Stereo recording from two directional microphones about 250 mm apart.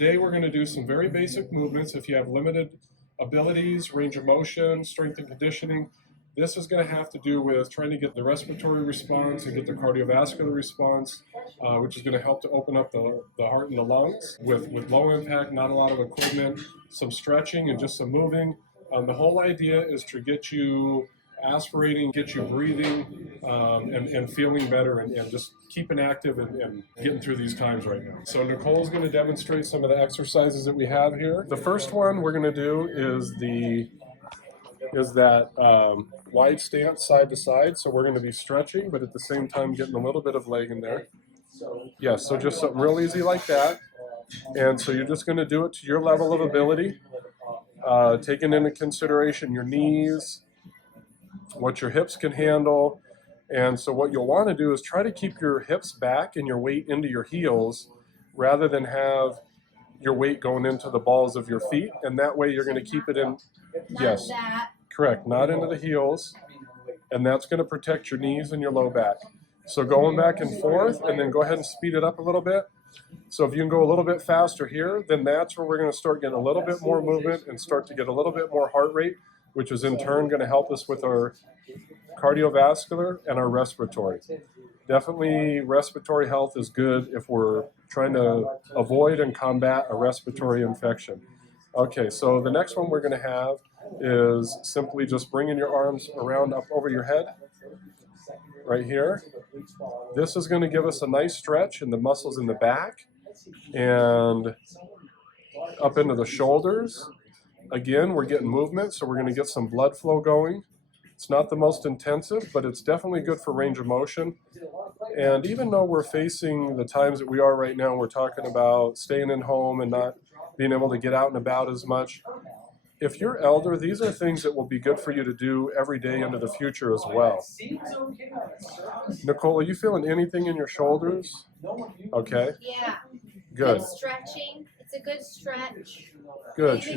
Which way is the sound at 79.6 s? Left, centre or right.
Centre.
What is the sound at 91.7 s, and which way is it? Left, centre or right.
Speech, centre.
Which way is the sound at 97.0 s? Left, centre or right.
Centre.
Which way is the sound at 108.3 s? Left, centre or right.
Centre.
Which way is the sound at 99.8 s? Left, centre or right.
Centre.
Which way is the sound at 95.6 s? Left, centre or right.
Centre.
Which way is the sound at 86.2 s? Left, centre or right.
Centre.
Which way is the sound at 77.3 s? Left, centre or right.
Centre.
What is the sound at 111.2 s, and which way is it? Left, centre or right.
Speech, centre.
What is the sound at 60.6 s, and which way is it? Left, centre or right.
Speech, centre.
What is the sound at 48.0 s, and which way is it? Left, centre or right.
Speech, centre.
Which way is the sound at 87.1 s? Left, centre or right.
Centre.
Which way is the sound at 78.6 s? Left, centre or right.
Centre.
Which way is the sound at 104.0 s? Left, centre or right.
Left.